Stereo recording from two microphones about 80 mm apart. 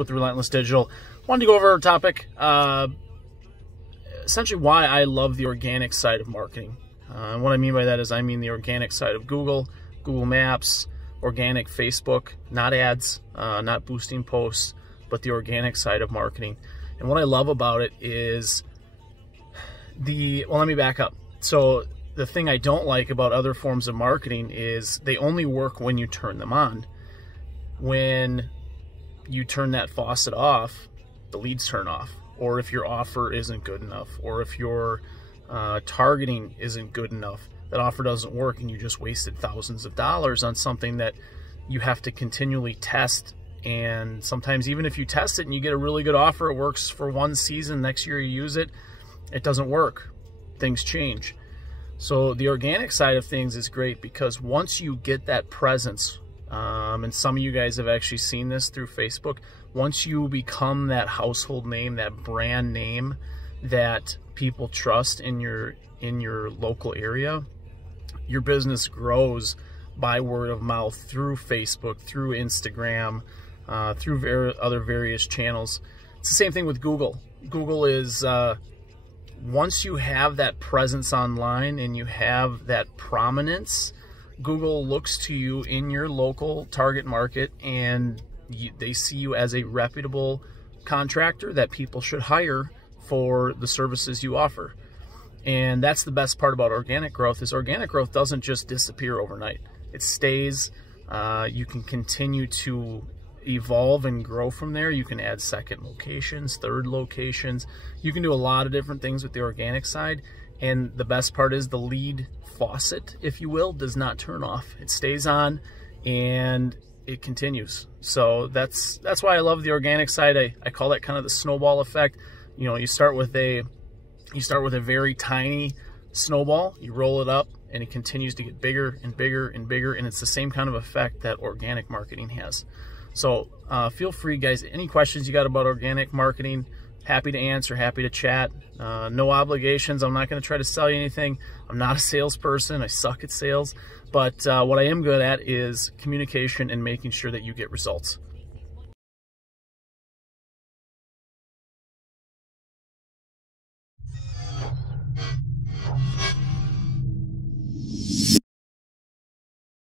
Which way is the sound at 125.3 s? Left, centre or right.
Left.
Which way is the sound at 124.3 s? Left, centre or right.
Left.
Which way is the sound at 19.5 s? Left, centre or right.
Left.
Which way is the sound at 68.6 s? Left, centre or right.
Left.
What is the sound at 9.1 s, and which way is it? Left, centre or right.
Speech, left.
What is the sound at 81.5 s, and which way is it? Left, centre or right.
Speech, left.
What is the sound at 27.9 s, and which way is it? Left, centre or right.
Speech, left.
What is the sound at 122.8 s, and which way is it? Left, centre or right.
Speech, left.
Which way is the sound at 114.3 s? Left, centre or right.
Left.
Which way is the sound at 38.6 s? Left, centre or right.
Left.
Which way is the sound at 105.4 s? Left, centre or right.
Left.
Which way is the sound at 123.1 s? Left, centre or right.
Left.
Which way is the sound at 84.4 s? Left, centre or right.
Left.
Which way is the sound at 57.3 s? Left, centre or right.
Left.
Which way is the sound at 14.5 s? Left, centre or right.
Left.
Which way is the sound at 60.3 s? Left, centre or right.
Left.